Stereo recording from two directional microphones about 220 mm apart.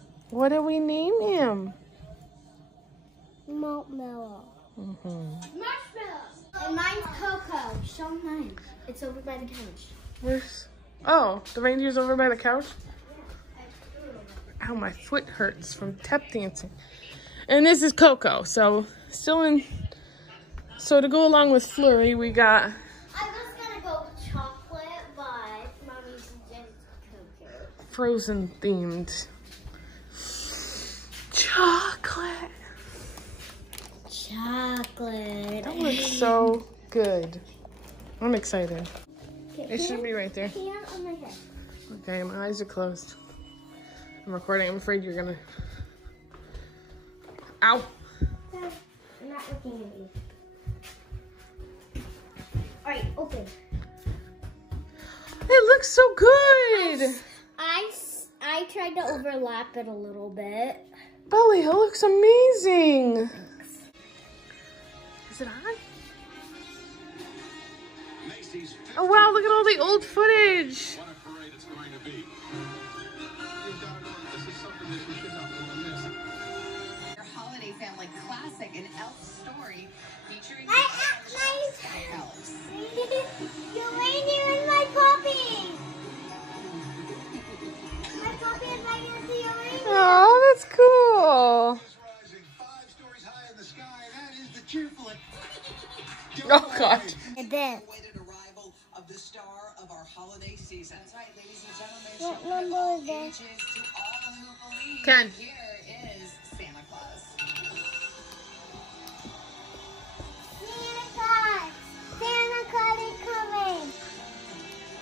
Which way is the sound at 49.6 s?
5° left (ahead or behind).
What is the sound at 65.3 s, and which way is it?
Music, 15° left (ahead or behind).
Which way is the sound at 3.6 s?
5° left (ahead or behind).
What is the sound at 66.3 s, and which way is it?
Music, centre (ahead or behind).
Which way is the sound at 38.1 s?
15° left (ahead or behind).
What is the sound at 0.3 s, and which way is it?
A woman's voice, 10° left (ahead or behind).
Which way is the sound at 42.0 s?
15° left (ahead or behind).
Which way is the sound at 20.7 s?
15° left (ahead or behind).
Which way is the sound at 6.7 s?
Centre (ahead or behind).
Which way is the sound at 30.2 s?
25° left (ahead or behind).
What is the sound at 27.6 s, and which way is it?
Speech, 20° left (ahead or behind).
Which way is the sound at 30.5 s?
10° left (ahead or behind).